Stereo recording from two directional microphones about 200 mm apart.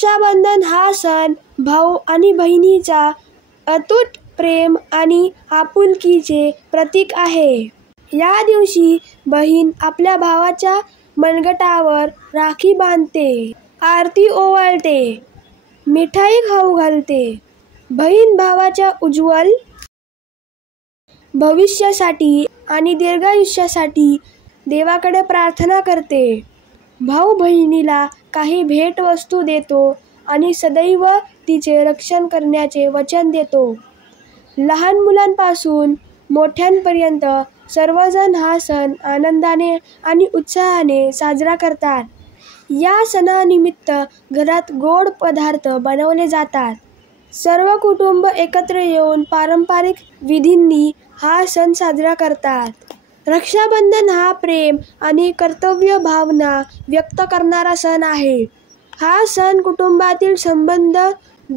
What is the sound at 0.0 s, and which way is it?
A woman's voice, 30° right (ahead or behind).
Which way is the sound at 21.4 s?
30° right (ahead or behind).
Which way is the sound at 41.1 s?
30° right (ahead or behind).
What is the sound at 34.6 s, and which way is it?
A woman's voice, 30° right (ahead or behind).